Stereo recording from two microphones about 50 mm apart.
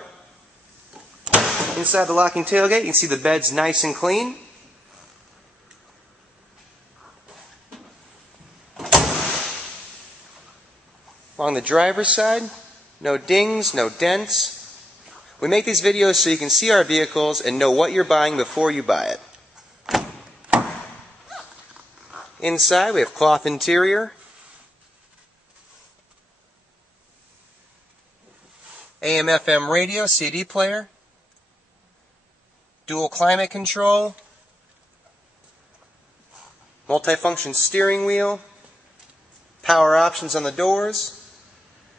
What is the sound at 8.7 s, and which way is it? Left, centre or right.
Vehicle, centre.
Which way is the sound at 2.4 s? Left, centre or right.
Right.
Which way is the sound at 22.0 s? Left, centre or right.
Centre.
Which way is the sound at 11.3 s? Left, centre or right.
Centre.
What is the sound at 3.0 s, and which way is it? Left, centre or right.
Speech, centre.